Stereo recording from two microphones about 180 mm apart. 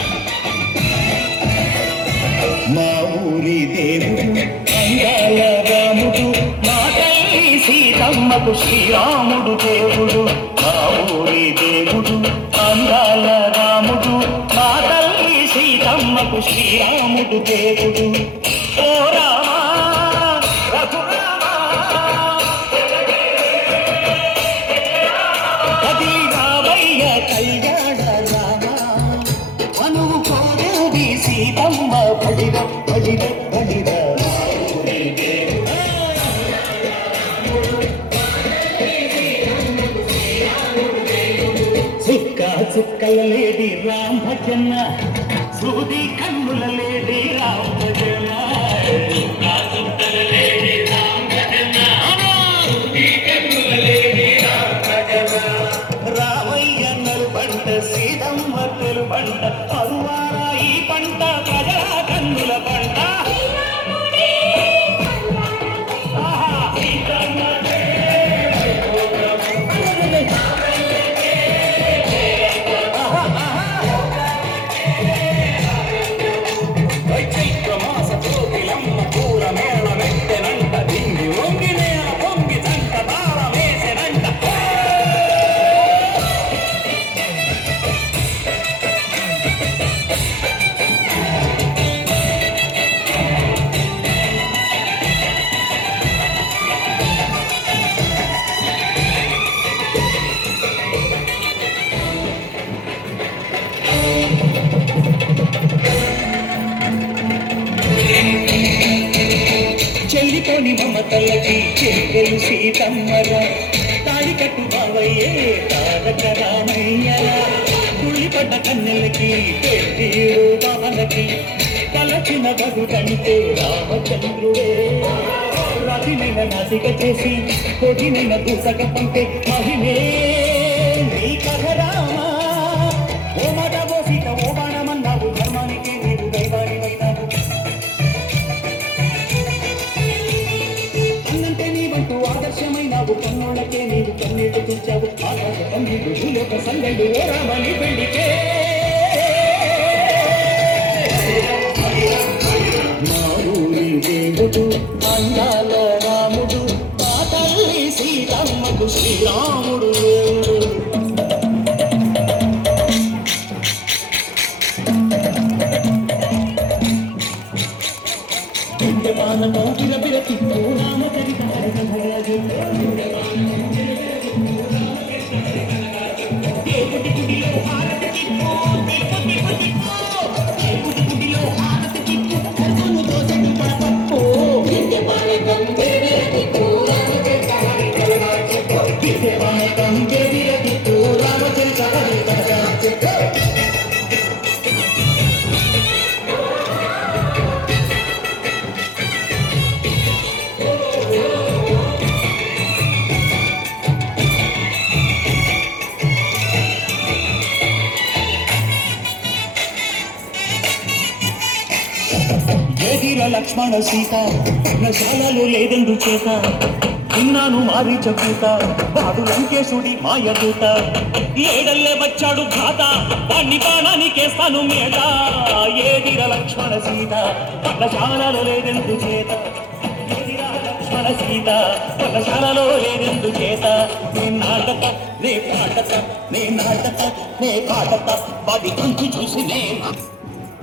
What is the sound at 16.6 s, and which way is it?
Music, 55° right (ahead or behind).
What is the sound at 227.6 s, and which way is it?
Music, 5° left (ahead or behind).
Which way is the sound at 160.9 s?
Centre (ahead or behind).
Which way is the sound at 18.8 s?
35° right (ahead or behind).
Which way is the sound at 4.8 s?
60° right (ahead or behind).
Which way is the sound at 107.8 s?
25° right (ahead or behind).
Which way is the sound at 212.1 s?
15° right (ahead or behind).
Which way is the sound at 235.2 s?
70° right (ahead or behind).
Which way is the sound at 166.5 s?
20° left (ahead or behind).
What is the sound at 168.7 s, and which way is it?
Music, 25° left (ahead or behind).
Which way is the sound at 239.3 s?
25° right (ahead or behind).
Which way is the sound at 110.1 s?
70° right (ahead or behind).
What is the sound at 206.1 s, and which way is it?
Music, 40° right (ahead or behind).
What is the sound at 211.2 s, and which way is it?
Music, 40° right (ahead or behind).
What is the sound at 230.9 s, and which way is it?
Music, 10° left (ahead or behind).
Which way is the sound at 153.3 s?
65° right (ahead or behind).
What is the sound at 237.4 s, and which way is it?
Music, 25° right (ahead or behind).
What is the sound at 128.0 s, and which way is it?
Speech, 65° right (ahead or behind).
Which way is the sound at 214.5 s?
55° right (ahead or behind).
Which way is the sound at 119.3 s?
80° right.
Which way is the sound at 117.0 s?
75° right (ahead or behind).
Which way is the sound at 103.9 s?
25° right (ahead or behind).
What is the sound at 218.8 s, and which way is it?
Music, 15° right (ahead or behind).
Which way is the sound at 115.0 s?
75° right (ahead or behind).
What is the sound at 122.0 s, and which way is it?
Music, 80° right.